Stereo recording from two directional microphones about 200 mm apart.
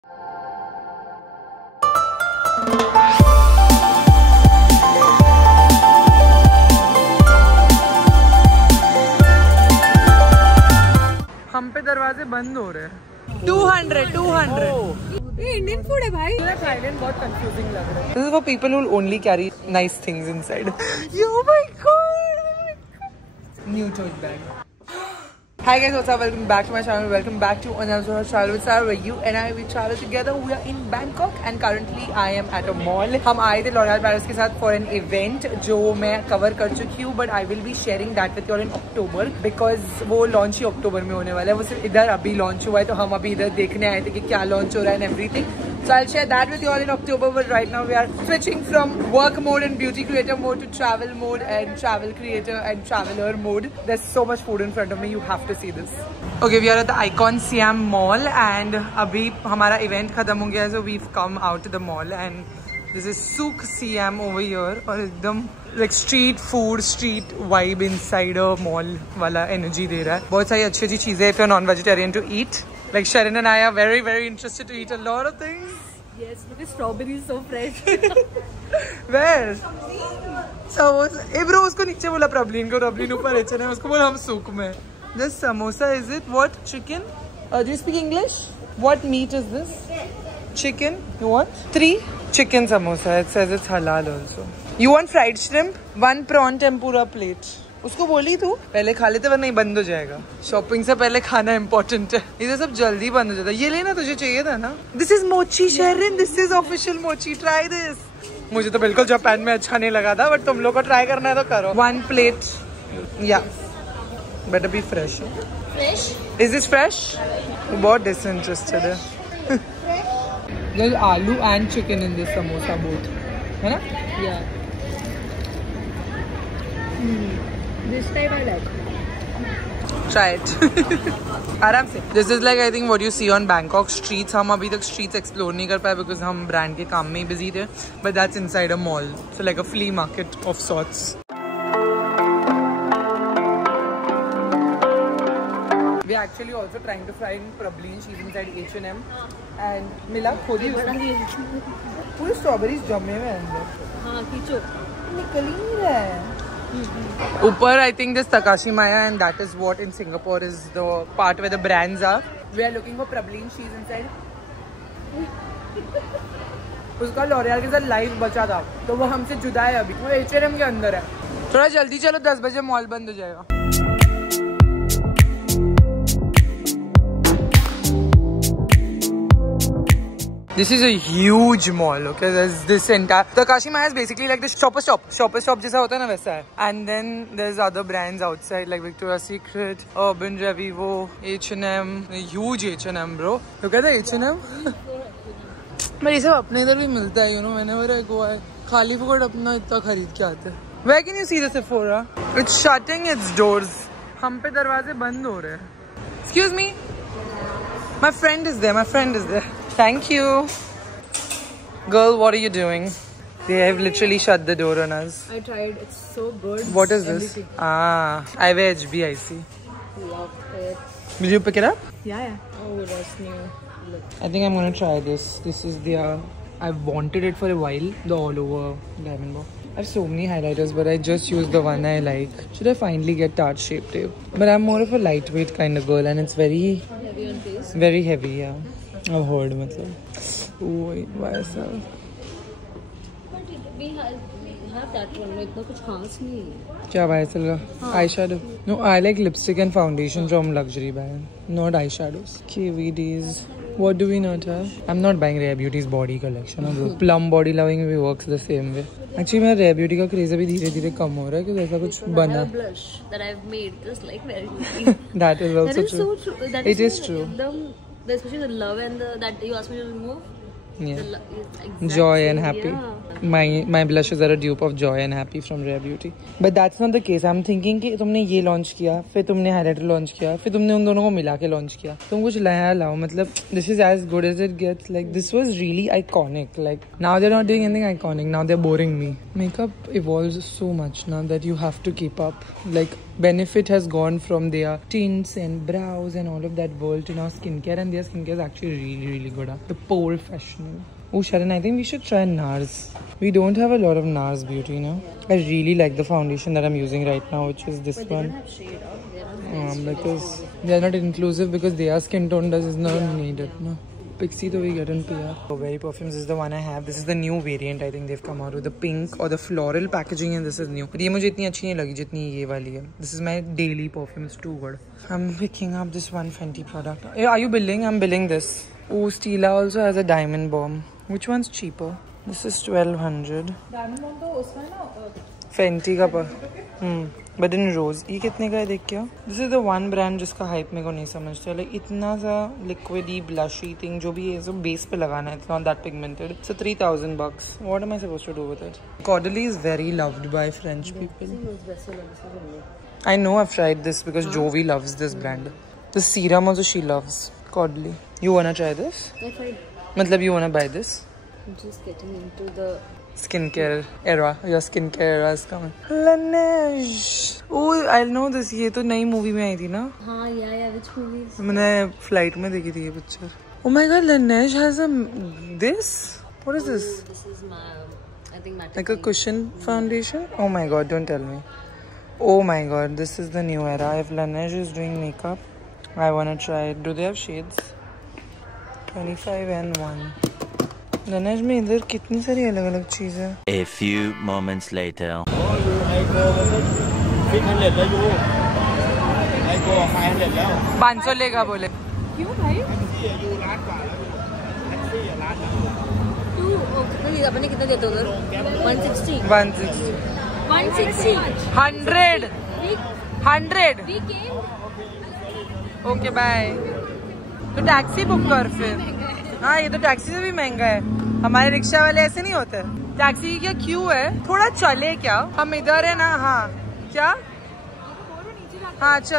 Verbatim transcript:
हम पे दरवाजे बंद हो रहे हैं। टू हंड्रेड टू हंड्रेड ये इंडियन फूड है भाई। थाईलैंड बहुत कंफ्यूजिंग लग रहा है। This is for people who only carry nice things inside. Oh my god! New tote bag. Hi guys, what's up? Welcome back to my channel. Welcome back to another travel with Sarah, where you and I we travel together. We are in Bangkok and currently I am at a mall. हम आए थे L'Oreal Paris के साथ for an event जो मैं cover कर चुकी हूँ, but I will be sharing that with you all in October because वो launch ही October में होने वाला है। वो सिर्फ इधर अभी launch हुआ है तो हम अभी इधर देखने आए थे कि क्या launch हो रहा है and everything. So I'll share that with you all in October, but right now we are switching from work mode and beauty creator mode to travel mode and travel creator and traveler mode. There's so much food in front of me, you have to see this. Okay, we are at the Icon Siam Mall and abhi hamara event khatam ho gaya, so we've come out to the mall and this is Souk Siam over here aur ekdam like street food, street vibe inside a mall wala energy de raha hai. Bahut sari अच्छी अच्छी चीजें if you're non-vegetarian to eat. Like Sharon and I are very very interested to eat a lot of things. Yes, because strawberry is so fresh. Where? So, hey bro, usko niche bola Prablin ko, Prablin upar H and M, usko bola hum Souk mein. This samosa, is it what? Chicken? Uh, do you speak English? What meat is this? Chicken. You want? Three chicken samosa. It says it's halal also. You want fried shrimp? One prawn tempura plate. उसको बोली तू पहले खा लेते वरना नहीं बंद हो जाएगा। शॉपिंग से पहले खाना इम्पोर्टेंट है, इधर सब जल्दी बंद हो जाता है। ये लेना तुझे चाहिए था ना। दिस इज मोची शेरिन, दिस इज ऑफिशियल मोची, ट्राई दिस। मुझे तो बिल्कुल जापान में अच्छा नहीं लगा था, बट तुम लोग को ट्राई करना है तो करो। वन प्लेट या better be fresh. Fresh is this fresh? बहुत डिसइंटरेस्टेड है। देयर इज आलू and chicken in this samosa both, है ना? या This type I like. Try it. आराम से. This is like I think what you see on Bangkok streets. हम अभी तक streets explore नहीं कर पाए because हम brand के काम में ही busy थे. But that's inside a mall. So like a flea market of sorts. We're actually also trying to find Prablin. She's inside H and M. And मिला खोली उसने. पूरे strawberries जमे हुए अंदर. हाँ खींचो. निकल ही नहीं रहा है. Upar, I think this Takashimaya, and that is what in Singapore is the part where the brands are. We are looking for Prablin. She's inside. उसका L'Oreal के साथ लाइव बचा था, तो वो हमसे जुदा है अभी। वो H and M के अंदर है। थोड़ा जल्दी चलो, दस बजे मॉल बंद हो जाएगा। This is a huge mall, okay? There's this entire Takashimaya is basically like this shopper shop. Shopper shop जैसा होता है ना वैसा है. And then there's other brands outside like Victoria's Secret, Urban Revivo, H and M. A huge H and M, bro. Look at the H and M. but ये सब अपने इधर भी मिलता है, you know. Whenever I go, I खाली फुकट अपना इतना खरीद के आते हैं. Where can you see the Sephora? It's shutting its doors. हम पे दरवाजे बंद हो रहे हैं. Excuse me. My friend is there. My friend is there. Thank you. Girl, what are you doing? They have literally shut the door on us. I tried. It's so good. What is this? Everything. Ah, I wear H B, I see. Love it. Will you pick it up? Yeah, yeah. Oh, that's new. I think I'm gonna try this. This is the, uh, I've wanted it for a while, the all over diamond box. I have so many highlighters, but I just use the one I like. Should I finally get Tarte Shape Tape? But I'm more of a lightweight kind of girl and it's very... Heavy on face? Very heavy, yeah. I've heard myself. Oh, wait, why myself? But we have, we have that one. It's not much nahi. Kya Y S L ka? Eyeshadow. No, I like lipstick and foundation from luxury brand, not eyeshadows. K V Ds. What do we not have? I'm not buying Rare Beauty's body collection. Bro. Plum body loving भी works the same way. Actually, my Rare Beauty का craze अभी धीरे-धीरे कम हो रहा है क्योंकि ऐसा कुछ बना. I have a blush that I've made just like Rare Beauty. That is also that is true. So true. That it is, is true. The, the, especially the love and the that you asked me to remove. Yeah. The, exactly Joy and Happy. Yeah. My my blushes are a dupe of Joy and Happy from Rare Beauty. But that's not the case. I'm thinking कि तुमने ये launch किया, फिर तुमने highlighter launch किया, फिर तुमने उन दोनों को मिला के launch किया. तुम कुछ नया लाओ. मतलब this is as good as it gets. Like this was really iconic. Like now they're not doing anything iconic. Now they're boring me. Makeup evolves so much now that you have to keep up. Like Benefit has gone from their tints and brows and all of that world to now skincare, and their skincare is actually really really good. Huh? The pole fashionable. Oh Sharon, I think we should try NARS. We don't have a lot of NARS beauty, you know. I really like the foundation that I'm using right now, which is this but one. They don't have shade up. They um, because they're not inclusive because their skin tone does is not yeah. needed. No. Pixie though we get in P R. Oh, Very Perfumes is the one I have. This is the new variant. I think they've come out with the pink or the floral packaging, and this is new. But ये मुझे इतनी अच्छी नहीं लगी जितनी ये वाली है. This is my daily perfume. It's too good. I'm picking up this one Fenty product. Are you billing? I'm billing this. Oh, Stila also has a diamond bomb. Which one's cheaper? This is twelve hundred. Diamond bomb तो उसमें ना Fenty का पर. Hmm. But in rose. ये कितने का है देख क्या? This is the one brand जिसका hype मेरे को नहीं समझते. Like इतना सा liquidy blushy thing जो भी है जो base पे लगाना है. It's not that pigmented. It's a three thousand bucks. What am I supposed to do with it? Caudalie is very loved by French people. I know I've tried this because Jovi loves this brand. The serum also she loves. Caudalie. You wanna try this? I tried. Matlab you wanna buy this? I'm just getting into the skincare era. Your skincare era is coming. Laneige. Oh, I know this. ये तो नई movie में आई थी ना? हाँ, yeah, yeah. Which movies? मैंने flight में देखी थी ये picture. Oh my God, Laneige has a this. What is oh, this? This is my, I think matte. Like a cushion foundation. Oh my God, don't tell me. Oh my God, this is the new era. If Laneige is doing makeup, I wanna try it. Do they have shades? twenty-five and one. Laneige में इधर कितनी सारी अलग-अलग चीज़ है. A few moments later. पाँच सौ लेगा बोले. क्यों भाई? तू अपने कितना देते हो उधर? one sixty. one sixty. one sixty. hundred. hundred. We came. Okay, bye. तो टैक्सी बुक कर फिर. हाँ ये तो टैक्सी से भी महंगा है. हमारे रिक्शा वाले ऐसे नहीं होते. टैक्सी की क्या क्यू है? थोड़ा चले क्या? हम इधर है ना. हाँ क्या? हाँ चल.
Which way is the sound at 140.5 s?
25° left (ahead or behind).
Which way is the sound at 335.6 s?
10° left (ahead or behind).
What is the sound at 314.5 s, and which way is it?
A woman's voice, 5° right (ahead or behind).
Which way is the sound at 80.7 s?
25° left (ahead or behind).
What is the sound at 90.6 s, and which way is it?
A woman's voice, centre (ahead or behind).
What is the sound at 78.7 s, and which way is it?
A woman's voice, 5° left (ahead or behind).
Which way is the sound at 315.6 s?
5° left (ahead or behind).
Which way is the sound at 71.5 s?
10° left (ahead or behind).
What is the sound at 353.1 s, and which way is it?
A woman's voice, 20° left (ahead or behind).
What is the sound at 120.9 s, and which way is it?
Speech, centre (ahead or behind).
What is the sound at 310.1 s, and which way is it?
A man's voice, 10° right (ahead or behind).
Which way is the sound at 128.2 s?
60° right (ahead or behind).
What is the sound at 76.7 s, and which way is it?
Speech, 5° left (ahead or behind).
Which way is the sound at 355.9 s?
20° left (ahead or behind).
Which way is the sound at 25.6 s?
5° left (ahead or behind).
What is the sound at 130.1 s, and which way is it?
Speech, 5° left (ahead or behind).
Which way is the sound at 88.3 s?
5° right (ahead or behind).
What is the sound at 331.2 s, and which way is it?
A man's voice, centre (ahead or behind).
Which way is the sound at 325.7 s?
Centre (ahead or behind).